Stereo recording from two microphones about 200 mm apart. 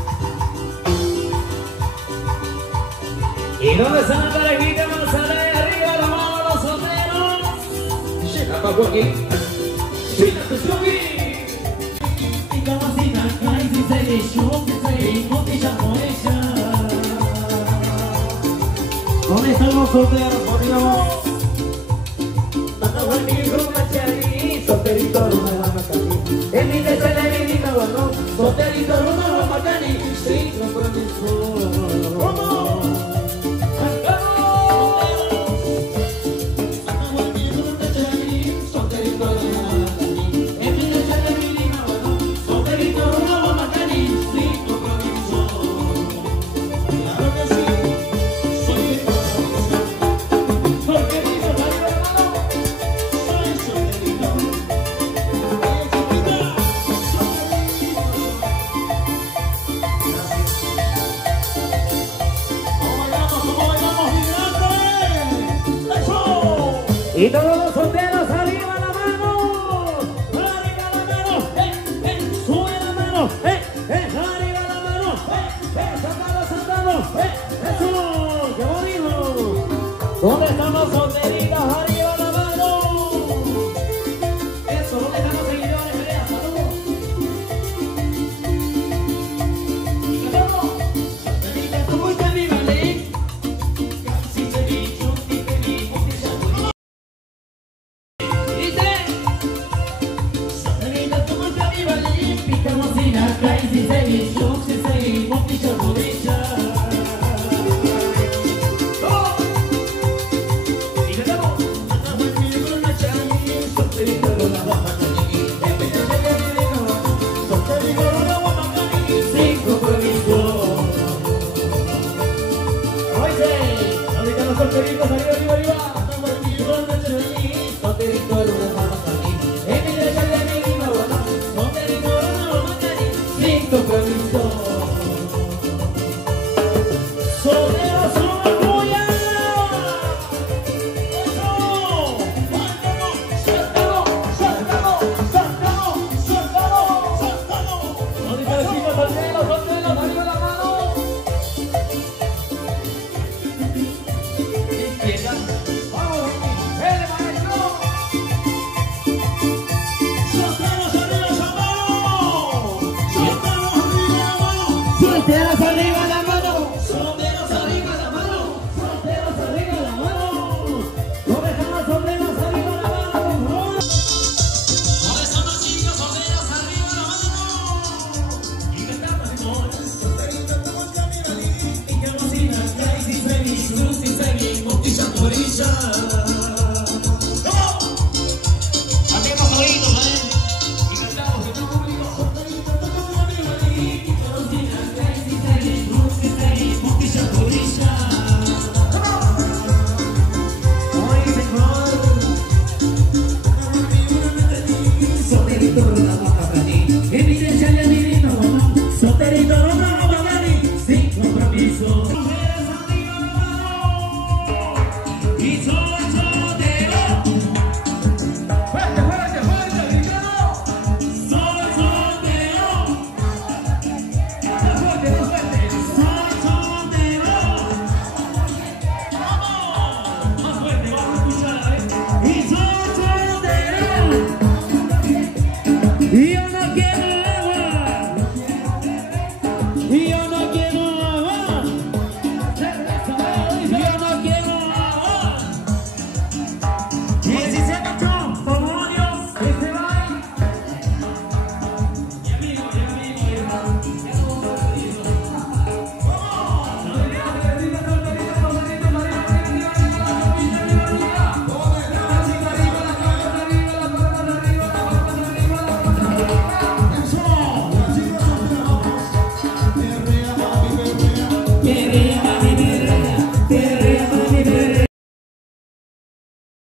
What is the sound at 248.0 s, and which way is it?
Music, 15° left (ahead or behind).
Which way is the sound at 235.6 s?
45° right (ahead or behind).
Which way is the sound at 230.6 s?
35° right (ahead or behind).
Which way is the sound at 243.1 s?
40° right (ahead or behind).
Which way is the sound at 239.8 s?
40° right (ahead or behind).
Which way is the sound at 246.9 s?
10° right (ahead or behind).